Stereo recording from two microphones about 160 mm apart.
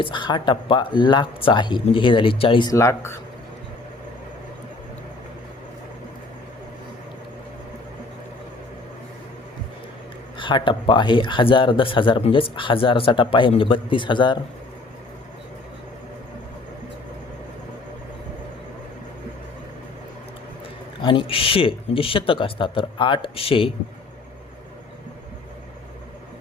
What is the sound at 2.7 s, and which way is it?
Speech, 15° left (ahead or behind).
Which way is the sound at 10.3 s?
30° left (ahead or behind).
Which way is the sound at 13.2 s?
35° left (ahead or behind).